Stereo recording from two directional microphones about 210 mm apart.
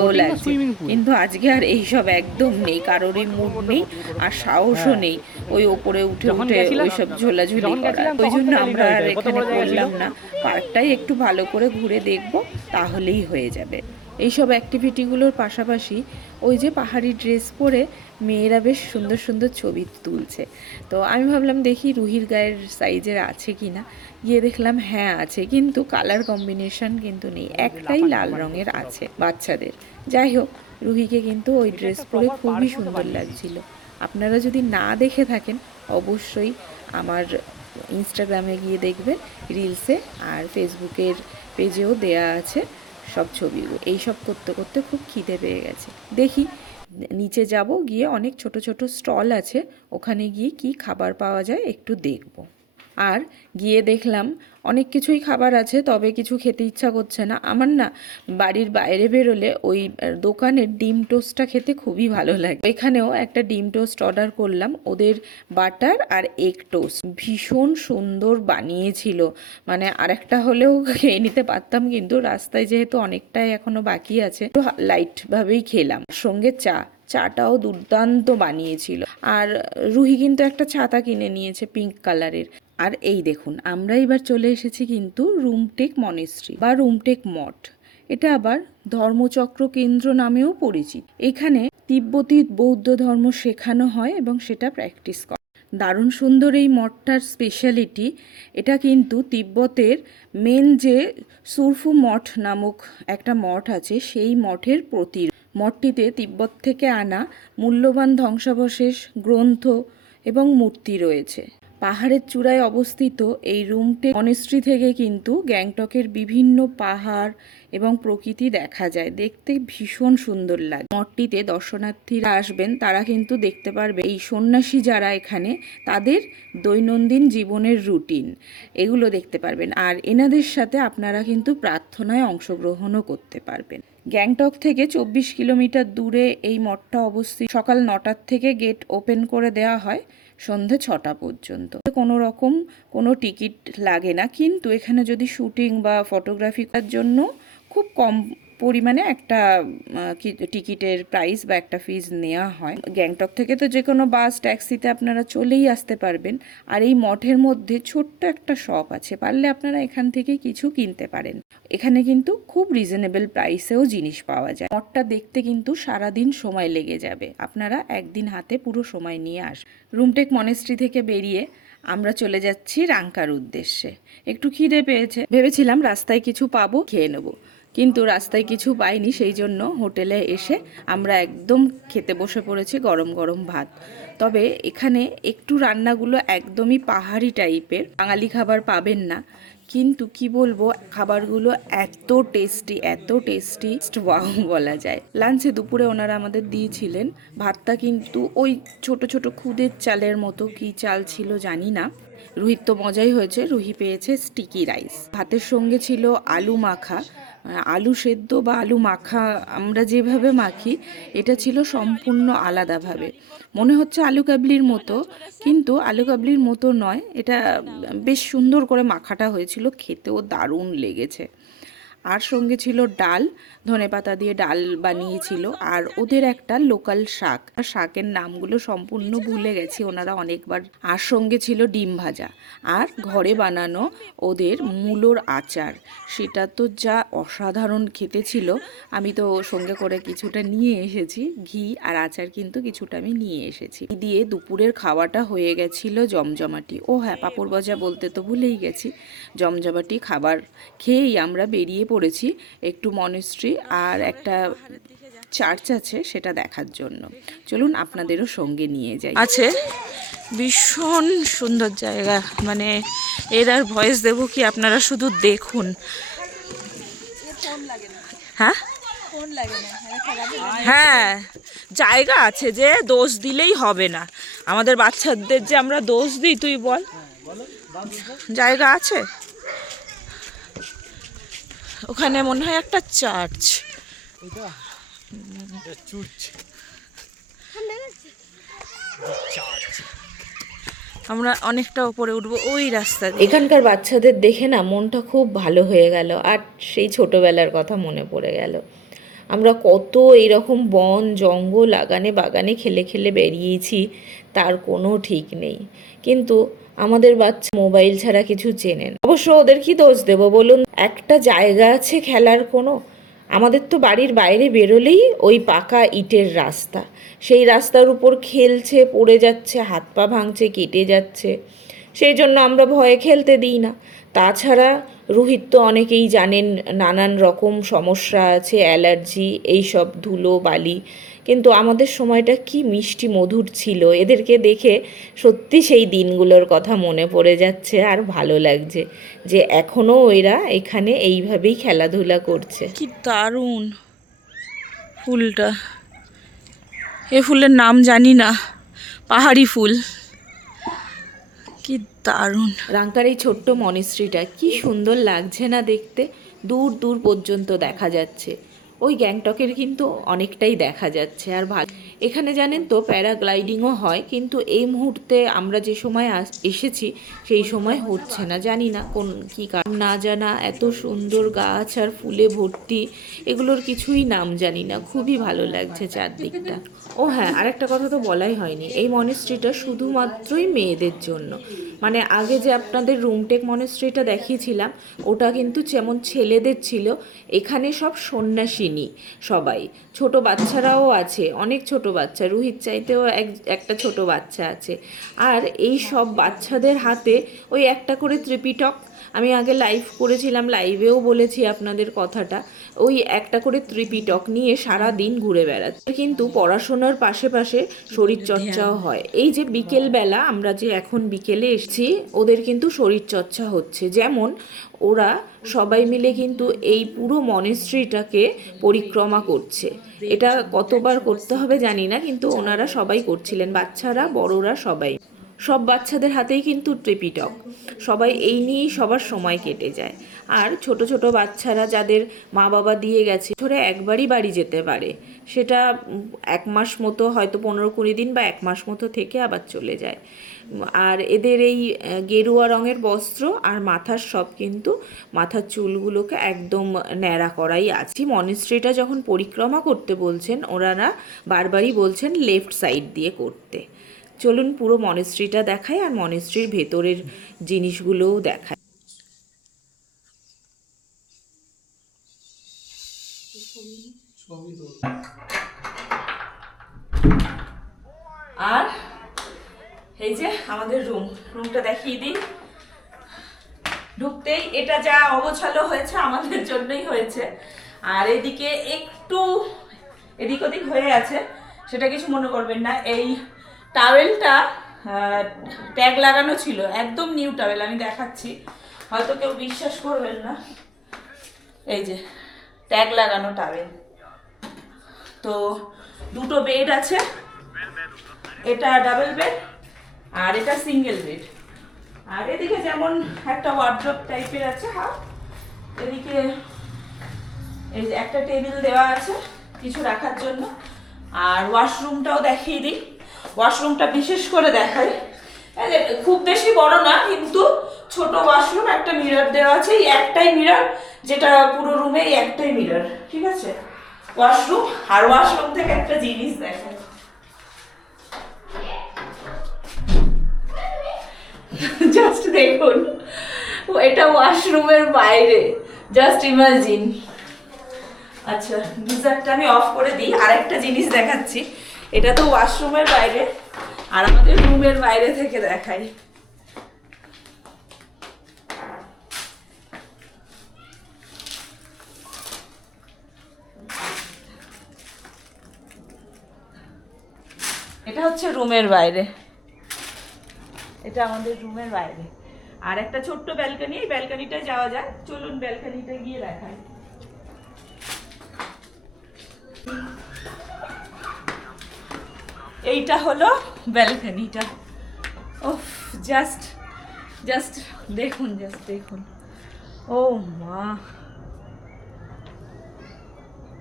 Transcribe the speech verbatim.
লাগছে, কিন্তু আজকে আর এইসব একদম নেই, কারোরই মুড নেই আর সাহসও নেই ওই ওপরে উঠে উঠে ওইসব ঝোলাঝুলি করা। ওই জন্য আমরা আর এখানে করলাম না, পার্কটাই একটু ভালো করে ঘুরে দেখবো তাহলেই হয়ে যাবে। এইসব অ্যাক্টিভিটিগুলোর পাশাপাশি ওই যে পাহাড়ি ড্রেস পরে মেয়েরা বেশ সুন্দর সুন্দর ছবি তুলছে। তো আমি ভাবলাম দেখি রুহির গায়ের সাইজের আছে কি না, গিয়ে দেখলাম হ্যাঁ আছে, কিন্তু কালার কম্বিনেশন কিন্তু নেই, একটাই লাল রঙের আছে বাচ্চাদের। যাই হোক, রুহিকে কিন্তু ওই ড্রেস পরে খুবই সুন্দর লাগছিল। আপনারা যদি না দেখে থাকেন অবশ্যই আমার ইনস্টাগ্রামে গিয়ে দেখবেন, রিলসে আর ফেসবুকের পেজেও দেয়া আছে সব ছবিগুলো। এইসব করতে করতে খুব খিদে পেয়ে গেছে, দেখি নিচে যাব, গিয়ে অনেক ছোট ছোট স্টল আছে, ওখানে গিয়ে কি খাবার পাওয়া যায় একটু দেখব। আর গিয়ে দেখলাম অনেক কিছুই খাবার আছে, তবে কিছু খেতে ইচ্ছা করছে না আমার। না বাড়ির বাইরে বেরোলে ওই দোকানের ডিম টোস্টটা খেতে খুবই ভালো লাগে। এখানেও একটা ডিম টোস্ট অর্ডার করলাম, ওদের বাটার আর এগ টোস্ট ভীষণ সুন্দর বানিয়েছিল, মানে আরেকটা হলেও খেয়ে নিতে পারতাম, কিন্তু রাস্তায় যেহেতু অনেকটাই এখনো বাকি আছে তো লাইটভাবেই খেলাম। সঙ্গে চা, চাটাও দুর্দান্ত বানিয়েছিল। আর রুহি কিন্তু একটা ছাতা কিনে নিয়েছে পিঙ্ক কালারের। আর এই দেখুন, আমরা এবার চলে এসেছি কিন্তু রুমটেক মনেস্ট্রি বা রুমটেক মঠ। এটা আবার ধর্মচক্র কেন্দ্র নামেও পরিচিত। এখানে তিব্বতী বৌদ্ধ ধর্ম শেখানো হয় এবং সেটা প্র্যাকটিস করে। দারুণ সুন্দর এই মঠটার স্পেশালিটি, এটা কিন্তু তিব্বতের মেন যে সুরফু মঠ নামক একটা মঠ আছে সেই মঠের প্রতি। মঠটিতে তিব্বত থেকে আনা মূল্যবান ধ্বংসাবশেষ, গ্রন্থ এবং মূর্তি রয়েছে। পাহাড়ের চূড়ায় অবস্থিত এই রুমটেক মনেস্ট্রি থেকে কিন্তু গ্যাংটকের বিভিন্ন পাহাড় এবং প্রকৃতি দেখা যায়, দেখতে ভীষণ সুন্দর লাগে। মঠটিতে দর্শনার্থীরা আসবেন, তারা কিন্তু দেখতে পারবে এই সন্ন্যাসী যারা এখানে তাদের দৈনন্দিন জীবনের রুটিন এগুলো দেখতে পারবেন। আর এনাদের সাথে আপনারা কিন্তু প্রার্থনায় অংশগ্রহণও করতে পারবেন। গ্যাংটক থেকে চব্বিশ কিলোমিটার দূরে এই মঠটা অবস্থিত। সকাল নটার থেকে গেট ওপেন করে দেওয়া হয় সন্ধে ছটা পর্যন্ত। কোনো রকম কোনো টিকিট লাগে না, কিন্তু এখানে যদি শুটিং বা ফটোগ্রাফি করার জন্য খুব কম পরিমাণে একটা টিকিটের প্রাইস বা একটা ফিজ নেওয়া হয়। গ্যাংটক থেকে তো যে কোনো বাস ট্যাক্সিতে আপনারা চলেই আসতে পারবেন। আর এই মঠের মধ্যে ছোট্ট একটা শপ আছে, পারলে আপনারা এখান থেকে কিছু কিনতে পারেন। এখানে কিন্তু খুব রিজনেবল প্রাইসেও জিনিস পাওয়া যায়। মঠটা দেখতে কিন্তু সারাদিন সময় লেগে যাবে, আপনারা একদিন হাতে পুরো সময় নিয়ে আসবেন। রুমটেক মনেস্ট্রি থেকে বেরিয়ে আমরা চলে যাচ্ছি রাংকার উদ্দেশ্যে। একটু খিদে পেয়েছে, ভেবেছিলাম রাস্তায় কিছু পাবো, খেয়ে নেবো, কিন্তু রাস্তায় কিছু পাইনি। সেই জন্য হোটেলে এসে আমরা একদম খেতে বসে পড়েছি গরম গরম ভাত। তবে এখানে একটু রান্নাগুলো একদমই পাহাড়ি টাইপের, বাঙালি খাবার পাবেন না, কিন্তু কি বলবো খাবারগুলো এত টেস্টি এত টেস্টি ওয়াও বলা যায়। লাঞ্চে দুপুরে ওনারা আমাদের দিয়েছিলেন ভাতটা, কিন্তু ওই ছোট ছোট খুদের চালের মতো, কি চাল ছিল জানি না। রুহির তো মজাই হয়েছে, রুহি পেয়েছে স্টিকি রাইস। ভাতের সঙ্গে ছিল আলু মাখা, আলু সেদ্ধ বা আলু মাখা আমরা যেভাবে মাখি এটা ছিল সম্পূর্ণ আলাদাভাবে। মনে হচ্ছে আলু কাবলির মতো, কিন্তু আলু কাবলির মতো নয়, এটা বেশ সুন্দর করে মাখাটা হয়েছিল, খেতেও দারুণ লেগেছে। আর সঙ্গে ছিল ডাল, ধনেপাতা দিয়ে ডাল বানিয়েছিল। আর ওদের একটা লোকাল শাক, শাকের নামগুলো সম্পূর্ণ ভুলে গেছি ওনারা অনেকবার। আর সঙ্গে ছিল ডিম ভাজা আর ঘরে বানানো ওদের মূলোর আচার, সেটা তো যা অসাধারণ খেতে ছিল। আমি তো সঙ্গে করে কিছুটা নিয়ে এসেছি, ঘি আর আচার কিন্তু কিছুটা আমি নিয়ে এসেছি। দিয়ে দুপুরের খাওয়াটা হয়ে গেছিল জমজমাটি। ও হ্যাঁ, পাঁপড় ভাজা বলতে তো ভুলেই গেছি। জমজমাটি খাবার খেয়েই আমরা বেরিয়ে পড়েছি একটু মনেস্ট্রি আর একটা চার্চ আছে সেটা দেখার জন্য। চলুন আপনাদেরও সঙ্গে নিয়ে যাই। আছে ভীষণ সুন্দর জায়গা, মানে এর আর ভয়েস দেব কি, আপনারা শুধু দেখুন। হ্যাঁ হ্যাঁ জায়গা আছে, যে দোষ দিলেই হবে না। আমাদের বাচ্চাদের যে আমরা দোষ দিই, তুই বল, জায়গা আছে। ওখানে মনে হয় একটা চার্চ, আমরা অনেকটা উপরে উঠবো ওই রাস্তা। এখানকার বাচ্চাদের দেখে না মনটা খুব ভালো হয়ে গেল, আর সেই ছোটবেলার কথা মনে পড়ে গেল। আমরা কত এরকম বন জঙ্গল আগানে বাগানে খেলে খেলে বেরিয়েছি, তার কোনো ঠিক নেই। কিন্তু আমাদের বাচ্চা মোবাইল ছাড়া কিছু চেনে না। অবশ্য ওদের কি দোষ দেবো বলুন? একটা জায়গা আছে খেলার কোনো? আমাদের তো বাড়ির বাইরে বেরোলেই ওই পাকা ইটের রাস্তা, সেই রাস্তার উপর খেলছে, পড়ে যাচ্ছে, হাত পা ভাঙছে, কেটে যাচ্ছে, সেই জন্য আমরা ভয়ে খেলতে দিই না। তাছাড়া রোহিত তো অনেকেই জানেন নানান রকম সমস্যা আছে, অ্যালার্জি, এইসব ধুলো বালি। কিন্তু আমাদের সময়টা কি মিষ্টি মধুর ছিল, এদেরকে দেখে সত্যি সেই দিনগুলোর কথা মনে পড়ে যাচ্ছে আর ভালো লাগছে যে এখনও এরা এখানে এইভাবেই খেলাধুলা করছে। কি দারুণ ফুলটা! এ ফুলের নাম জানি না, পাহাড়ি ফুল, কি দারুণ। রাঙ্কার এই ছোট্ট মনিস্ট্রিটা কি সুন্দর লাগছে না দেখতে, দূর দূর পর্যন্ত দেখা যাচ্ছে। ওই গ্যাংটকের কিন্তু অনেকটাই দেখা যাচ্ছে। আর ভালো, এখানে জানেন তো প্যারাগ্লাইডিংও হয়, কিন্তু এই মুহূর্তে আমরা যে সময় এসেছি সেই সময় হচ্ছে না, জানি না কোন কী কারণ না জানা। এত সুন্দর গাছ আর ফুলে ভর্তি, এগুলোর কিছুই নাম জানি না, খুবই ভালো লাগছে চারদিকটা। ও হ্যাঁ, আরেকটা কথা তো বলাই হয়নি, এই মনিস্ট্রিটা শুধুমাত্রই মেয়েদের জন্য। মানে আগে যে আপনাদের রুমটেক মনিস্ট্রিটা দেখিয়েছিলাম ওটা কিন্তু যেমন ছেলেদের ছিল, এখানে সব সন্ন্যাসিনী সবাই, ছোট বাচ্চারাও আছে, অনেক ছোট বাচ্চা, রোহিত চাইতেও এক একটা ছোট বাচ্চা আছে। আর এই সব বাচ্চাদের হাতে ওই একটা করে ত্রিপিটক, আমি আগে লাইভ করেছিলাম, লাইভেও বলেছি আপনাদের কথাটা, ওই একটা করে ত্রিপিটক নিয়ে সারা দিন ঘুরে বেড়াচ্ছে। কিন্তু পড়াশোনার পাশে পাশে শরীরচর্চাও হয়। এই যে বিকেলবেলা আমরা যে এখন বিকেলে এসেছি, ওদের কিন্তু শরীরচর্চা হচ্ছে। যেমন ওরা সবাই মিলে কিন্তু এই পুরো মনেস্ট্রিটাকে পরিক্রমা করছে। এটা কতবার করতে হবে জানি না, কিন্তু ওনারা সবাই করছিলেন, বাচ্চারা বড়রা সবাই। সব বাচ্চাদের হাতেই কিন্তু ত্রিপিটক, সবাই এই নিয়েই সবার সময় কেটে যায়। আর ছোট ছোট বাচ্চারা যাদের মা বাবা দিয়ে গেছে, ধরে একবারই বাড়ি যেতে পারে, সেটা এক মাস মতো, হয়তো পনেরো কুড়ি দিন বা এক মাস মতো থেকে আবার চলে যায়। আর এদের এই গেরুয়া রঙের বস্ত্র আর মাথার সব কিন্তু মাথার চুলগুলোকে একদম ন্যাড়া করাই আছে। মনিস্ট্রিটা যখন পরিক্রমা করতে বলছেন, ওনারা বারবারই বলছেন লেফট সাইড দিয়ে করতে। চলুন পুরো মনিস্ট্রিটা দেখায় আর মনিস্ট্রির ভেতরের জিনিসগুলোও দেখায়। আর এই যে আমাদের রুম, রুমটা দেখিয়ে দিই। ঢুকতেই এটা যা অগোছালো হয়েছে আমাদের জন্যই হয়েছে। আর এদিকে একটু এদিক ওদিক হয়ে আছে, সেটা কিছু মনে করবেন না। এই টাওয়েলটা ট্যাগ লাগানো ছিল, একদম নিউ টাওয়েল, আমি দেখাচ্ছি, হয়তো কেউ বিশ্বাস করবেন না। এই যে ট্যাগ লাগানো টাওয়েল। তো দুটো বেড আছে, এটা ডাবল বেড আর এটা সিঙ্গেল বেড। আর এদিকে যেমন একটা ওয়ার্ড্রপ টাইপের আছে, হ্যাঁ, এদিকে এই যে একটা টেবিল দেওয়া আছে কিছু রাখার জন্য। আর ওয়াশরুমটাও দেখিয়ে দিই, ওয়াশরুমটা বিশেষ করে দেখাই। খুব বেশি বড় না, কিন্তু ছোট ওয়াশরুম, একটা মিরর দেওয়া আছে, এই একটাই মিরর, যেটা পুরো রুমে এই একটাই মিরর, ঠিক আছে ওয়াশরুম। আর ওয়াশরুম থেকে একটা জিনিস দেখেন, জাস্ট দেখুন, এটা ওয়াশরুমের বাইরে, জাস্ট ইমাজিন। আচ্ছা, গিজারটা আমি অফ করে দিই, আর একটা জিনিস দেখাচ্ছি। এটা তো ওয়াশরুমের বাইরে, আর আমাদের রুমের বাইরে থেকে দেখাই। এটা হচ্ছে রুমের বাইরে, এটা আমাদের রুমের বাইরে। আর একটা ছোট্ট ব্যালকনি, এই ব্যালকনিটায় যাওয়া যায়, চলুন ব্যালকনিতে গিয়ে দেখাই। এইটা হলো ব্যালকনিটা। ওফ, জাস্ট জাস্ট দেখুন, জাস্ট দেখুন, ও মা,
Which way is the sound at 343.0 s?
5° left (ahead or behind).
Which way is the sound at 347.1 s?
Centre (ahead or behind).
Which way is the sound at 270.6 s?
15° left (ahead or behind).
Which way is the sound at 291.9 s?
10° left (ahead or behind).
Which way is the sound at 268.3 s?
15° left (ahead or behind).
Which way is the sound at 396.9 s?
35° right (ahead or behind).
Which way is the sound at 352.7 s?
45° right (ahead or behind).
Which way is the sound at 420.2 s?
40° right (ahead or behind).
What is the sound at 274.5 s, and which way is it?
Speech, 20° left (ahead or behind).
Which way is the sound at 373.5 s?
45° right (ahead or behind).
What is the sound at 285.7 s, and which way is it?
Speech, 20° left (ahead or behind).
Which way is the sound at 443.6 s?
40° right (ahead or behind).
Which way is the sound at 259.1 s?
10° left (ahead or behind).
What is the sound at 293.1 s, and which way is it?
A woman's voice, 40° right (ahead or behind).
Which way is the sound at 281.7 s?
Centre (ahead or behind).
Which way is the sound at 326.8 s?
35° right (ahead or behind).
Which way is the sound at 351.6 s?
Centre (ahead or behind).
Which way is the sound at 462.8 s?
10° left (ahead or behind).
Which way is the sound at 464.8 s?
Centre (ahead or behind).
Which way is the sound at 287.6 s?
25° left (ahead or behind).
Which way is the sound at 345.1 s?
5° left (ahead or behind).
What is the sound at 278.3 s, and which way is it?
Speech, 15° left (ahead or behind).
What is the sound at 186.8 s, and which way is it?
Speech, 50° right (ahead or behind).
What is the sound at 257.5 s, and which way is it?
Speech, 55° right (ahead or behind).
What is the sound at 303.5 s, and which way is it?
A woman's voice, 35° right (ahead or behind).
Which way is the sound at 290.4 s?
15° left (ahead or behind).